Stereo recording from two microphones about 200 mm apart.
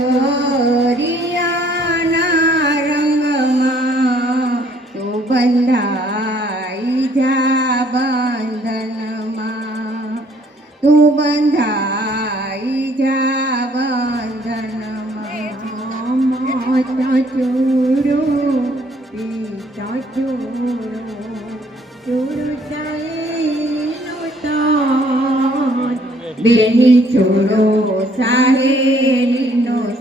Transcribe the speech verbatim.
હરિયાના રંગમાં તો બંધાઈ જા બંધનમાં, તું બંધાઈ જા બંધનમાં. માતા ચોરો પિતા ચોરો ચોરતાએ બેની છોડો સાહેલીનો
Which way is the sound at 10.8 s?
60° right (ahead or behind).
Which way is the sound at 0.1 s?
60° right (ahead or behind).